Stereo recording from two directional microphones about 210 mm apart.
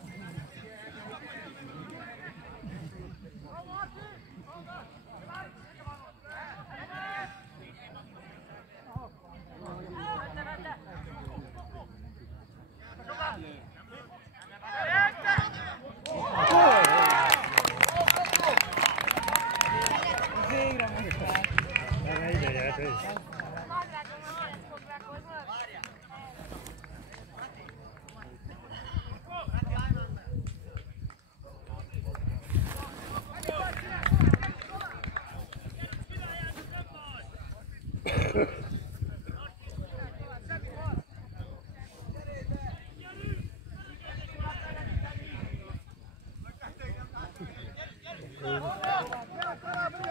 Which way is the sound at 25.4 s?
50° right (ahead or behind).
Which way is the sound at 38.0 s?
50° left (ahead or behind).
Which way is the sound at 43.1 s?
25° right (ahead or behind).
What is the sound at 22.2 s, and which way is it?
Clip-clop, 50° left (ahead or behind).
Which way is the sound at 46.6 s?
50° right (ahead or behind).